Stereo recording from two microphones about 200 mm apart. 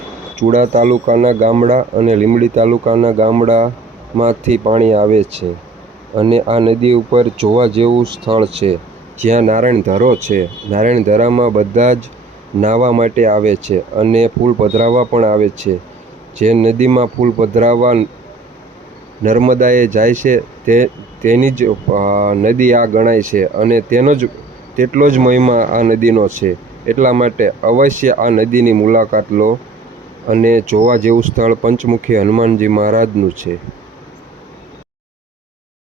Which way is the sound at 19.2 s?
40° right (ahead or behind).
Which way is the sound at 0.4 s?
40° right (ahead or behind).